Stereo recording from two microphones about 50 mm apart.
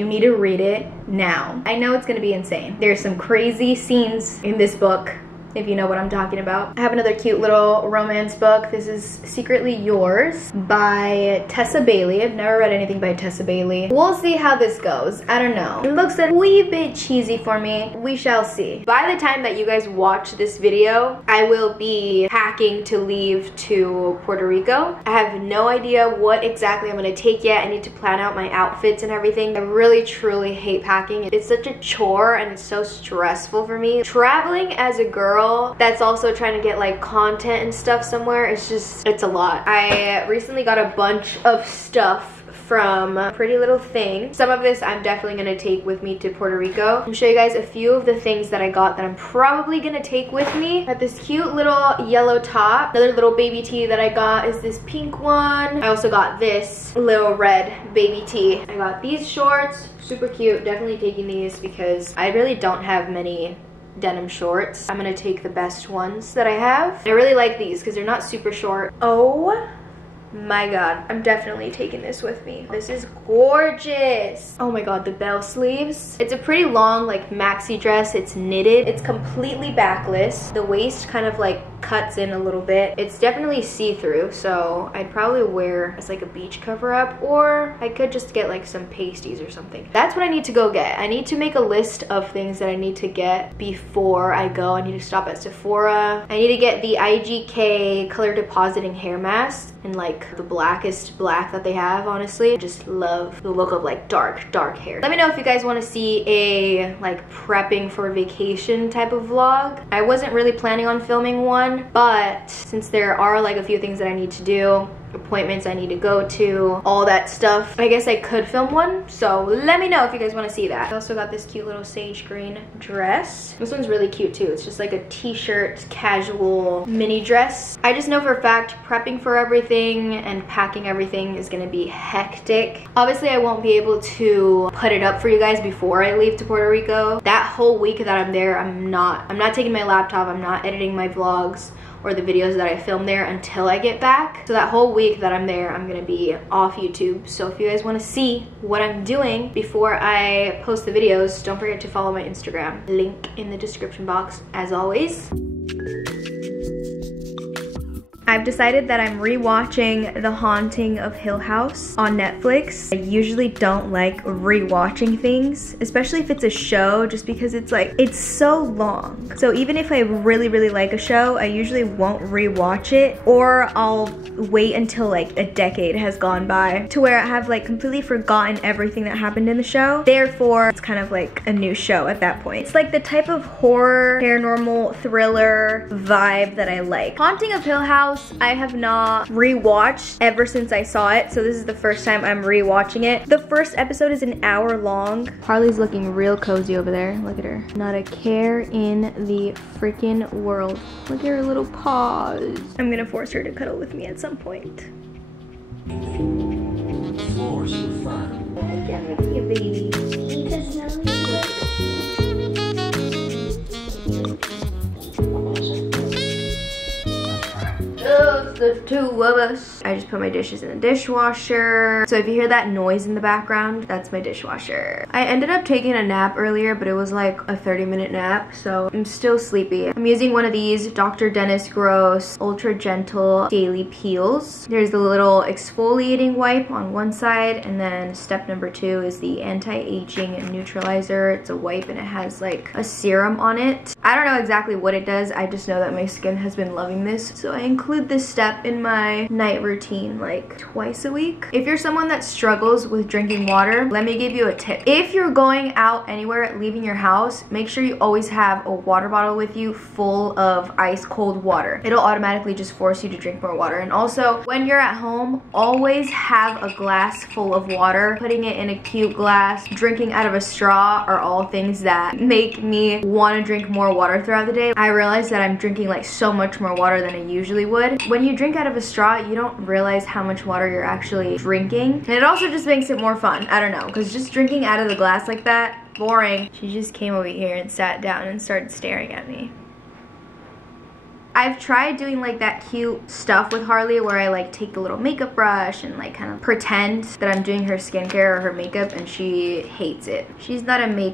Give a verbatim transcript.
me to read it now. I know it's gonna be insane. There's some crazy scenes in this book, if you know what I'm talking about. I have another cute little romance book. This is Secretly Yours by Tessa Bailey. I've never read anything by Tessa Bailey. We'll see how this goes. I don't know. It looks a wee bit cheesy for me. We shall see. By the time that you guys watch this video, I will be packing to leave to Puerto Rico. I have no idea what exactly I'm gonna take yet. I need to plan out my outfits and everything. I really truly hate packing. It's such a chore and it's so stressful for me. Traveling as a girl that's also trying to get like content and stuff somewhere, it's just, it's a lot. I recently got a bunch of stuff from Pretty Little Thing. Some of this I'm definitely gonna take with me to Puerto Rico. I'm gonna show you guys a few of the things that I got that I'm probably gonna take with me. I got this cute little yellow top. Another little baby tee that I got is this pink one. I also got this little red baby tee. I got these shorts, super cute. Definitely taking these because I really don't have many denim shorts. I'm gonna take the best ones that I have. I really like these because they're not super short. Oh my god, I'm definitely taking this with me. This is gorgeous. Oh my god, the bell sleeves. It's a pretty long like maxi dress. It's knitted. It's completely backless. The waist kind of like cuts in a little bit. It's definitely see-through, so I'd probably wear as like a beach cover-up, or I could just get like some pasties or something. That's what I need to go get. I need to make a list of things that I need to get before I go. I need to stop at Sephora. I need to get the I G K color depositing hair mask and like the blackest black that they have, honestly. I just love the look of like dark, dark hair. Let me know if you guys want to see a like prepping for vacation type of vlog. I wasn't really planning on filming one, but since there are like a few things that I need to do, appointments I need to go to, all that stuff, I guess I could film one. So let me know if you guys want to see that. I also got this cute little sage green dress. This one's really cute too. It's just like a t-shirt casual mini dress. I just know for a fact prepping for everything and packing everything is gonna be hectic. Obviously I won't be able to put it up for you guys before I leave to Puerto Rico. That whole week that I'm there, I'm not I'm not taking my laptop, I'm not editing my vlogs or the videos that I film there until I get back. So that whole week that I'm there, I'm gonna be off YouTube. So if you guys wanna see what I'm doing before I post the videos, don't forget to follow my Instagram. Link in the description box as always. I've decided that I'm rewatching The Haunting of Hill House on Netflix. I usually don't like rewatching things, especially if it's a show, just because it's like, it's so long. So even if I really, really like a show, I usually won't rewatch it, or I'll wait until like a decade has gone by to where I have like completely forgotten everything that happened in the show. Therefore, it's kind of like a new show at that point. It's like the type of horror, paranormal, thriller vibe that I like. Haunting of Hill House, I have not rewatched ever since I saw it, so this is the first time I'm rewatching it. The first episode is an hour long. Harley's looking real cozy over there. Look at her. Not a care in the freaking world. Look at her little paws. I'm gonna force her to cuddle with me at some point. Floors were firm. Hi, Jeremy, baby. You just know you. The two of us. I just put my dishes in the dishwasher. So if you hear that noise in the background, that's my dishwasher. I ended up taking a nap earlier, but it was like a thirty minute nap, so I'm still sleepy. I'm using one of these Doctor Dennis Gross Ultra Gentle Daily Peels. There's the little exfoliating wipe on one side, and then step number two is the anti-aging neutralizer. It's a wipe and it has like a serum on it. I don't know exactly what it does. I just know that my skin has been loving this, so I include this step in my night routine like twice a week. If you're someone that struggles with drinking water, let me give you a tip. If you're going out anywhere, leaving your house, make sure you always have a water bottle with you full of ice cold water. It'll automatically just force you to drink more water. And also, when you're at home, always have a glass full of water. Putting it in a cute glass, drinking out of a straw are all things that make me want to drink more water throughout the day. I realize that I'm drinking like so much more water than I usually would. When you drink out of a straw, you don't realize how much water you're actually drinking. And it also just makes it more fun. I don't know, because just drinking out of the glass like that, boring. She just came over here and sat down and started staring at me. I've tried doing like that cute stuff with Harley where I like take the little makeup brush and like kind of pretend that I'm doing her skincare or her makeup, and she hates it. She's not a makeup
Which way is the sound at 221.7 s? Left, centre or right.
Centre.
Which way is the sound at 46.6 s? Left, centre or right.
Right.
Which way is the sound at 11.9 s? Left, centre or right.
Right.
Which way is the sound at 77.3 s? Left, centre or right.
Right.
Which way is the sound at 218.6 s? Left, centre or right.
Left.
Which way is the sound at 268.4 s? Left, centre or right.
Centre.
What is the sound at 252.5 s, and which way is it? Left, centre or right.
A woman's voice, right.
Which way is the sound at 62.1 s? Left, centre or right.
Right.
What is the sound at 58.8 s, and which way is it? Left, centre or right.
A woman's voice, right.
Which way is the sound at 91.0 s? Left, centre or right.
Left.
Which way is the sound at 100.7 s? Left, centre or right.
Centre.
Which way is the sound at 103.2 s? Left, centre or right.
Right.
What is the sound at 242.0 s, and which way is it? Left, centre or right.
A woman's voice, centre.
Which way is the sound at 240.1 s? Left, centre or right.
Right.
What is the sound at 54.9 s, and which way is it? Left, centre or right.
A woman's voice, right.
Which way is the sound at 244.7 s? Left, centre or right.
Centre.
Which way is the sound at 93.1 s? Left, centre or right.
Centre.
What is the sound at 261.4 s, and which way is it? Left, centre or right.
A woman's voice, right.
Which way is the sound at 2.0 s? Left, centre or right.
Right.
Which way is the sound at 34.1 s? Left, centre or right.
Centre.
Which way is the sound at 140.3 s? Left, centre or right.
Centre.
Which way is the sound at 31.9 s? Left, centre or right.
Right.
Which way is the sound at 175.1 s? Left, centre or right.
Centre.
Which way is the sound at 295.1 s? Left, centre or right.
Centre.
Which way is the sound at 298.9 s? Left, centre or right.
Right.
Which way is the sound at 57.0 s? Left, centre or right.
Centre.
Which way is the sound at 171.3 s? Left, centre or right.
Centre.